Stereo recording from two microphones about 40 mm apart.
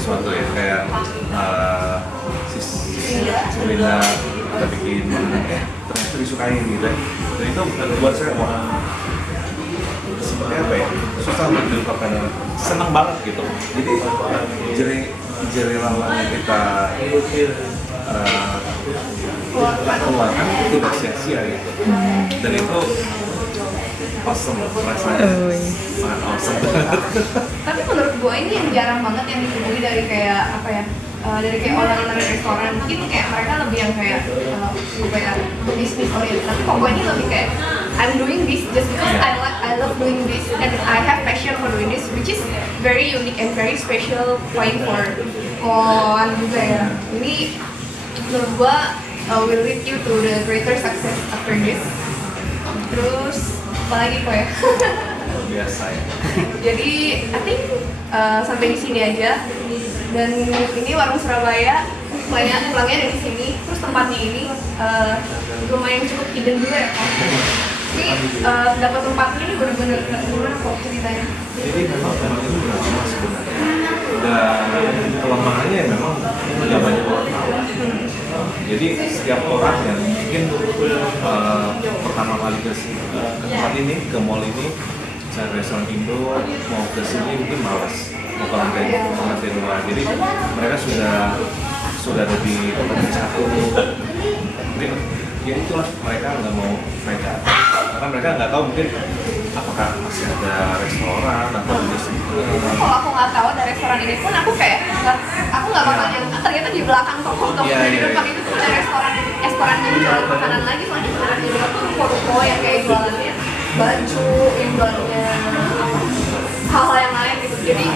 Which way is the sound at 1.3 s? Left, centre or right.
Centre.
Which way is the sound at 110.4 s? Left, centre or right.
Left.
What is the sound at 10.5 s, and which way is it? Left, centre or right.
A man's voice, centre.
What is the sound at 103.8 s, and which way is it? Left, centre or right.
A woman's voice, right.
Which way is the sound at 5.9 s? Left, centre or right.
Centre.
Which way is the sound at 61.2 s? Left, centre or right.
Centre.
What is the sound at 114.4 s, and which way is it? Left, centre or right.
Speech, left.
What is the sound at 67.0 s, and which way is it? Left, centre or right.
Speech, right.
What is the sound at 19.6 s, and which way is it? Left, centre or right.
A man's voice, centre.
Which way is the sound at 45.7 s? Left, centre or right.
Centre.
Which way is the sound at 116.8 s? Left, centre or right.
Left.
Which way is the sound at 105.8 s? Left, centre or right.
Centre.